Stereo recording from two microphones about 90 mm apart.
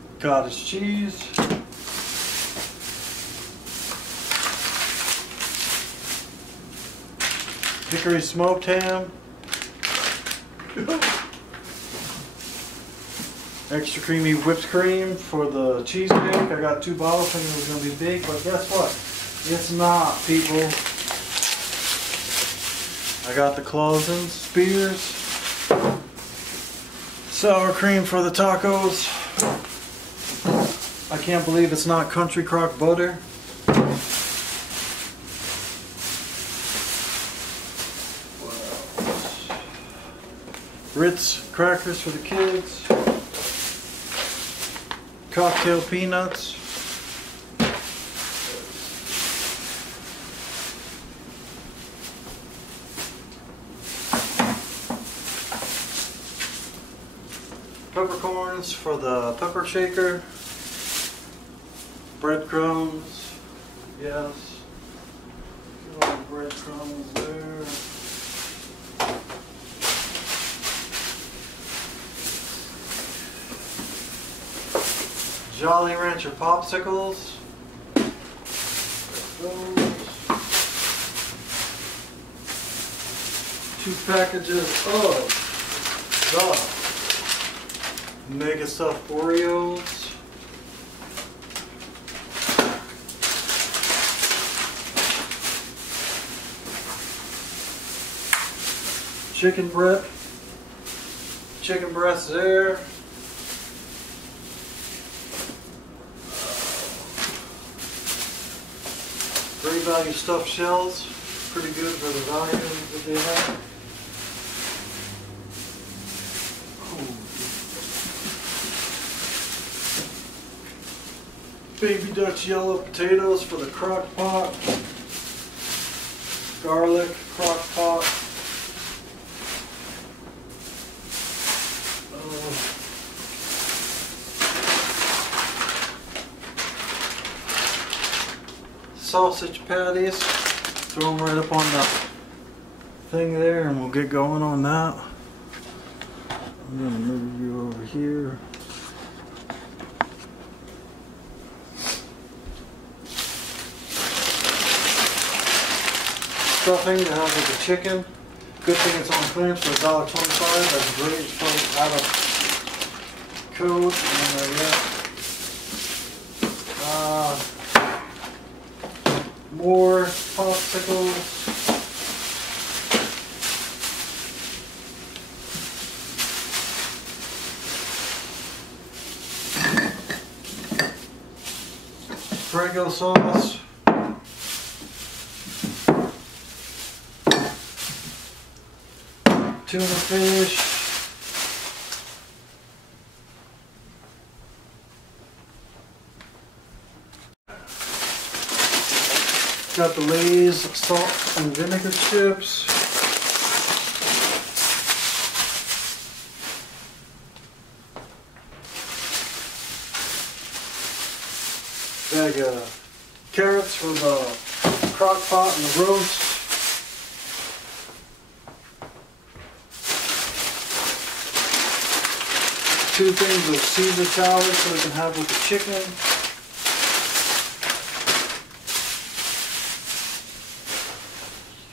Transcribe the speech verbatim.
cottage cheese. Hickory smoked ham. Extra creamy whipped cream for the cheesecake. I got two bottles thinking it was going to be big, but guess what? It's not, people. I got the closing spears. Sour cream for the tacos. I can't believe it's not Country Crock butter. Ritz crackers for the kids. Cocktail peanuts. Peppercorns for the pepper shaker. Breadcrumbs. Yes. A lot of breadcrumbs there. Jolly Rancher popsicles. Those. Two packages of the Mega Stuffed Oreos. Chicken breast. Chicken breast there. Great Value stuffed shells, pretty good for the value that they have. Ooh. Baby Dutch yellow potatoes for the crock pot. Garlic crock pot. Sausage patties, throw them right up on the thing there and we'll get going on that. I'm going to move you over here. Stuffing to have with the chicken. Good thing it's on clearance for a dollar twenty-five. That's great for out of code. And uh, yeah. Uh, More popsicles. Prego sauce. Tuna fish. Got the Lay's salt and vinegar chips. Bag of carrots for the crock pot and the roast. Two things of Caesar salad so we can have with the chicken.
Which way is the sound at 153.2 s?
Centre (ahead or behind).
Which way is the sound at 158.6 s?
Centre (ahead or behind).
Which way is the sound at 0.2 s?
10° right (ahead or behind).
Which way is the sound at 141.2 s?
25° right (ahead or behind).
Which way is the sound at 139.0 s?
Centre (ahead or behind).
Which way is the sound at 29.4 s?
25° right (ahead or behind).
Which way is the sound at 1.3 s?
25° right (ahead or behind).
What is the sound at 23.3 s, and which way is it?
Speech, 5° left (ahead or behind).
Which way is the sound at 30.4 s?
25° right (ahead or behind).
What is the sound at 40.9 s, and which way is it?
Speech, 15° right (ahead or behind).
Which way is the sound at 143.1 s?
20° right (ahead or behind).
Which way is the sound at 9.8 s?
15° right (ahead or behind).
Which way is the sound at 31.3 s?
5° right (ahead or behind).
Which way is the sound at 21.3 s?
5° right (ahead or behind).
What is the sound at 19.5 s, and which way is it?
Speech, 25° right (ahead or behind).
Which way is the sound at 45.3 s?
5° right (ahead or behind).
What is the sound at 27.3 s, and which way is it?
Speech, 5° right (ahead or behind).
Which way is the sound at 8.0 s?
10° right (ahead or behind).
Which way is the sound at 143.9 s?
15° left (ahead or behind).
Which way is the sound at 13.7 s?
15° right (ahead or behind).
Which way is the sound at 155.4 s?
Centre (ahead or behind).